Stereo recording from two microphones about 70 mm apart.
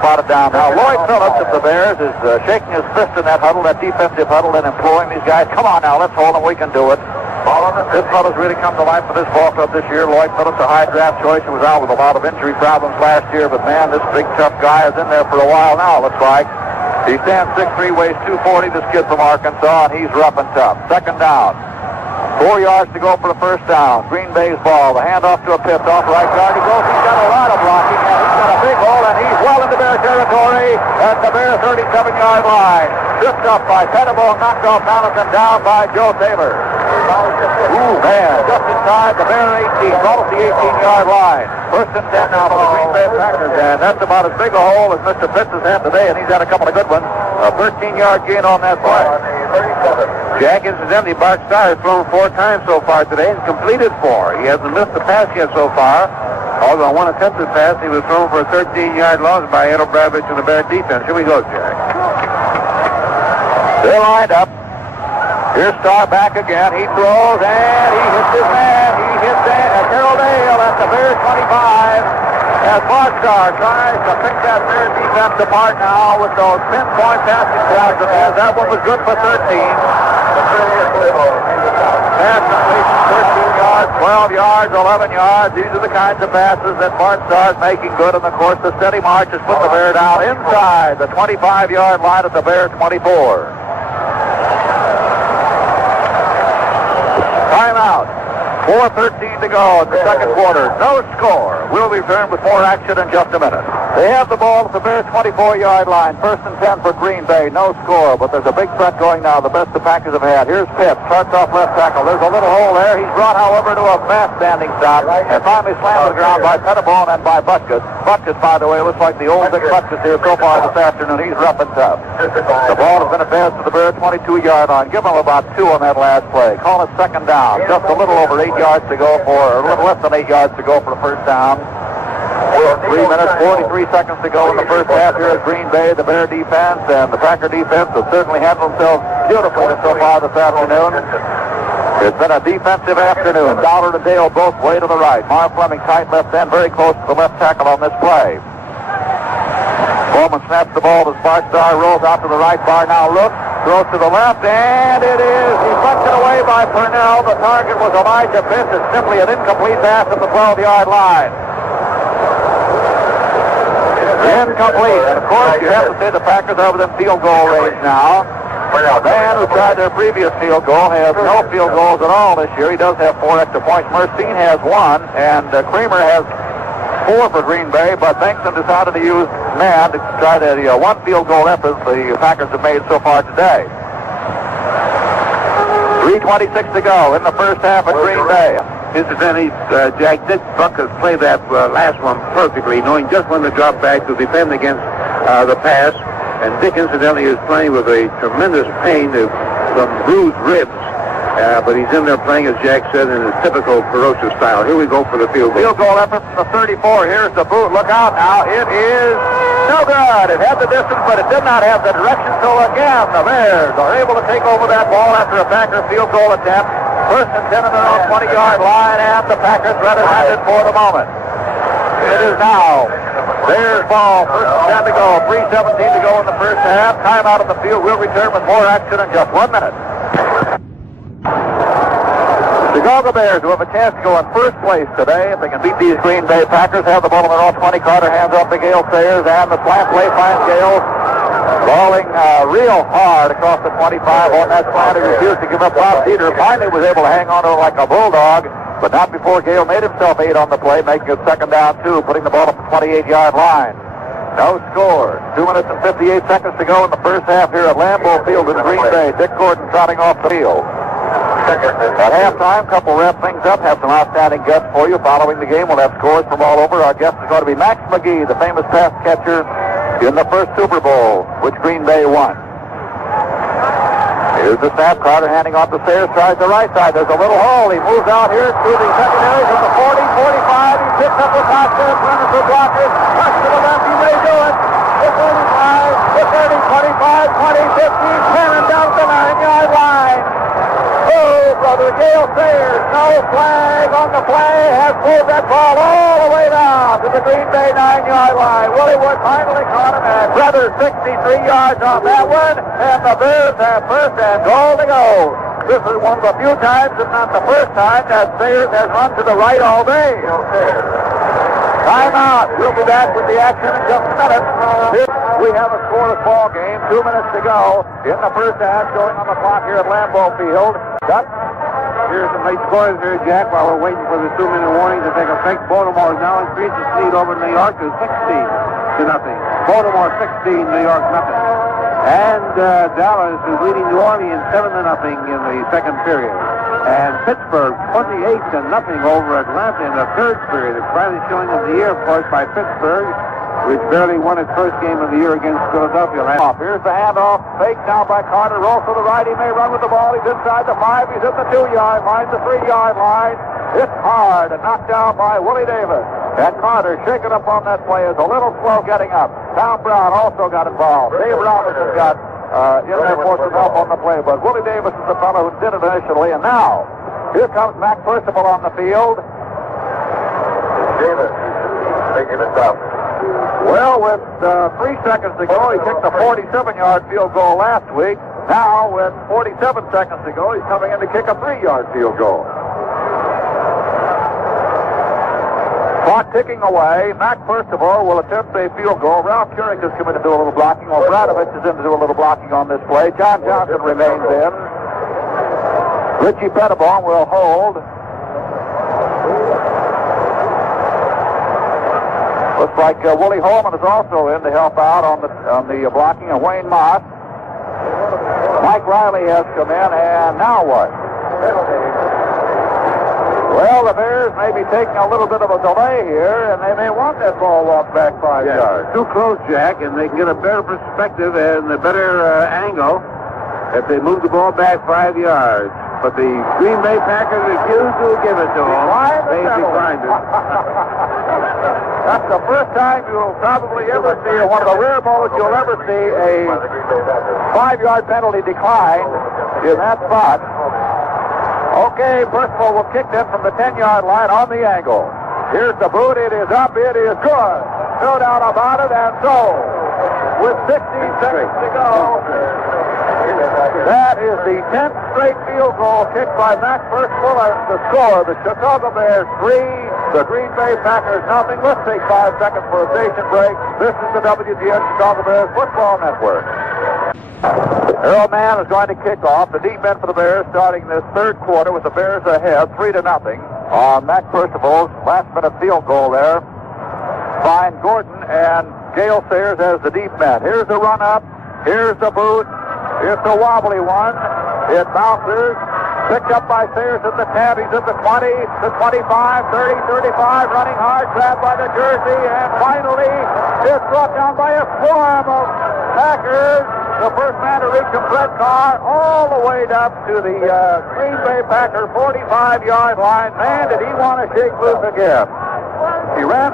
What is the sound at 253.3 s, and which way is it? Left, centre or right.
A man's voice, left.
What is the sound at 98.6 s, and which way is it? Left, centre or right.
A man's voice, left.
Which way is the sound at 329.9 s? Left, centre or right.
Left.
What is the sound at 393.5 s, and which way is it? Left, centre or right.
A man's voice, left.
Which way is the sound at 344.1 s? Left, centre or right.
Left.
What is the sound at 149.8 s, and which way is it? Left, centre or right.
A man's voice, left.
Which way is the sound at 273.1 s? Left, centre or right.
Left.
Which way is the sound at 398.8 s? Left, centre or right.
Left.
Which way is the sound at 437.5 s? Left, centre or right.
Left.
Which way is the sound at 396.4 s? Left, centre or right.
Left.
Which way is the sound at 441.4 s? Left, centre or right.
Left.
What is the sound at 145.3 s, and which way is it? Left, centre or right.
A man's voice, left.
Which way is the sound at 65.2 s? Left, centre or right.
Left.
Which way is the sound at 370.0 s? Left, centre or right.
Left.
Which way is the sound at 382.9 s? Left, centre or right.
Left.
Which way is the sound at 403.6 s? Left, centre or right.
Left.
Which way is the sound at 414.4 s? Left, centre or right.
Left.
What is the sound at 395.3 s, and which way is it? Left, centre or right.
Artillery fire, left.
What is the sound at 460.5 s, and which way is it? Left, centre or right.
A man's voice, left.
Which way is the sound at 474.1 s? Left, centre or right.
Left.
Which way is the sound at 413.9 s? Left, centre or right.
Left.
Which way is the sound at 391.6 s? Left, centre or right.
Left.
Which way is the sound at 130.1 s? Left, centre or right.
Left.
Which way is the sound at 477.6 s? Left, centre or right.
Left.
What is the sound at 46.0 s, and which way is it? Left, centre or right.
Speech, left.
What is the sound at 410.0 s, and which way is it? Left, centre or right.
A man's voice, left.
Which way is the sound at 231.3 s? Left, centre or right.
Left.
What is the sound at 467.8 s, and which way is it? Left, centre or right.
A man's voice, centre.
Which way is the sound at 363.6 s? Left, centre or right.
Left.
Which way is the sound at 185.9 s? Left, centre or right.
Left.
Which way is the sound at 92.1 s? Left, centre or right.
Left.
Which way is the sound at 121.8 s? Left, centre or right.
Left.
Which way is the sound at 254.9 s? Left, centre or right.
Left.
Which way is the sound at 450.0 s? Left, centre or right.
Left.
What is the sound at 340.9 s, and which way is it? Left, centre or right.
A man's voice, left.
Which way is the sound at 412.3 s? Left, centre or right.
Left.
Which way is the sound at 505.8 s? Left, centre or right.
Left.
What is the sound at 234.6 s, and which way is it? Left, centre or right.
Speech, left.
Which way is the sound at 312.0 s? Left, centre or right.
Left.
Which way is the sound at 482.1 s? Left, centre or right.
Left.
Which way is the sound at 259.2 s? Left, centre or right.
Left.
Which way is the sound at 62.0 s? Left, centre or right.
Left.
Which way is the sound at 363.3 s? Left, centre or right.
Left.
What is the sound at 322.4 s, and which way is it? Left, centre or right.
A man's voice, left.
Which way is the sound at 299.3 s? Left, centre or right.
Left.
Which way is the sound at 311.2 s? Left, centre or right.
Left.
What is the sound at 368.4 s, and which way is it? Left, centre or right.
A man's voice, left.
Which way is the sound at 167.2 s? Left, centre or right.
Left.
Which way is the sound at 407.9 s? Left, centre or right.
Left.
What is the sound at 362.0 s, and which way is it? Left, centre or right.
A man's voice, centre.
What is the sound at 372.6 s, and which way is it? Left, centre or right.
A man's voice, left.